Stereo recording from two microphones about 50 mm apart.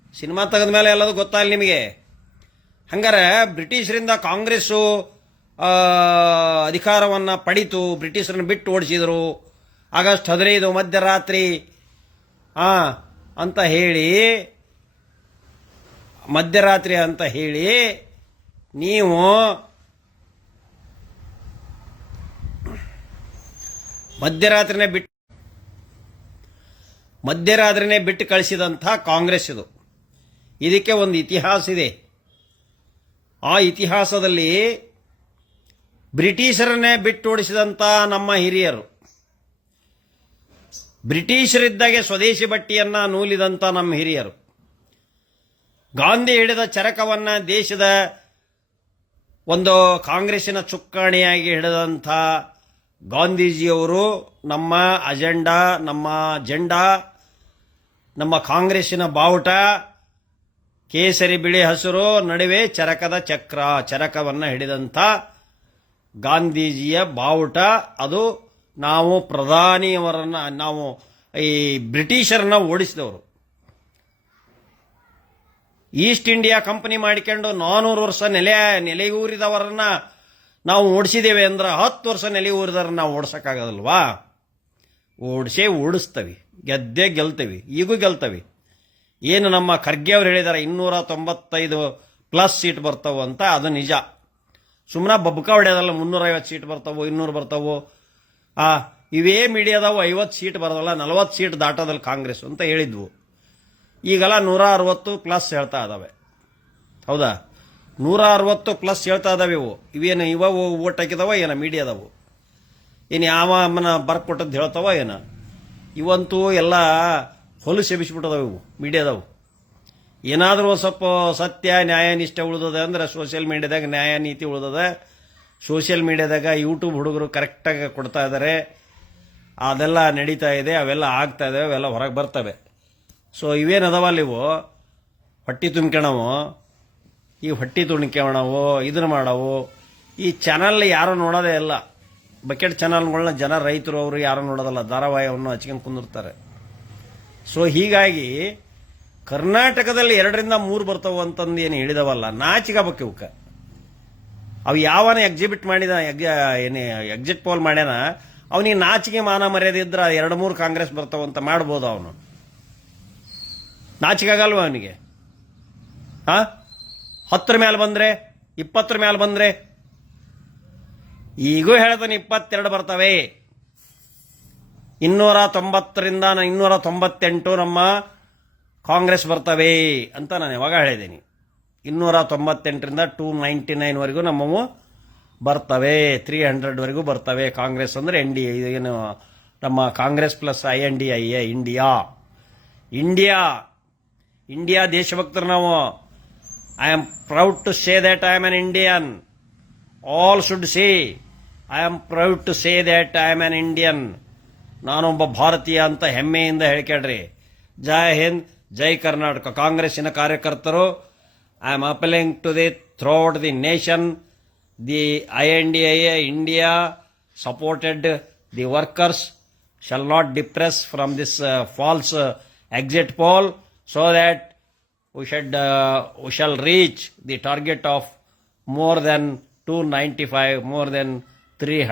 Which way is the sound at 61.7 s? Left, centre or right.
Right.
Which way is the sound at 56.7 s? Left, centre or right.
Centre.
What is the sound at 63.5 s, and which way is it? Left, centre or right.
A man's voice, centre.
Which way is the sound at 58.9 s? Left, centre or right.
Centre.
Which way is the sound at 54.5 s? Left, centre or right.
Right.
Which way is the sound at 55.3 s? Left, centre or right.
Centre.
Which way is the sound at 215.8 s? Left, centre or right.
Centre.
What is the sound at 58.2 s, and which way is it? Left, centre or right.
A man's voice, right.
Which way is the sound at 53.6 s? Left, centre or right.
Centre.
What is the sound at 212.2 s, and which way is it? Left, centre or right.
Speech, right.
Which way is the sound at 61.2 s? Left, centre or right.
Centre.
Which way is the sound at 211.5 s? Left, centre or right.
Centre.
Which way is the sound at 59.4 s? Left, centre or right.
Centre.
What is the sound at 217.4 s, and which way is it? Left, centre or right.
A man's voice, right.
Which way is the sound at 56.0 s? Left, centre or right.
Centre.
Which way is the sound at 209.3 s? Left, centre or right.
Right.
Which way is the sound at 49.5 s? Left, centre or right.
Right.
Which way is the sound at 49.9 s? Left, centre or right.
Centre.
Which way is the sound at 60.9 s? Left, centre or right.
Centre.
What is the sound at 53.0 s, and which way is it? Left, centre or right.
A man's voice, right.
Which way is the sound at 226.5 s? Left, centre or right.
Centre.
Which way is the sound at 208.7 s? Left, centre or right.
Centre.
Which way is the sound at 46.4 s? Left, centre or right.
Centre.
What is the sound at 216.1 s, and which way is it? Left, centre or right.
Speech, centre.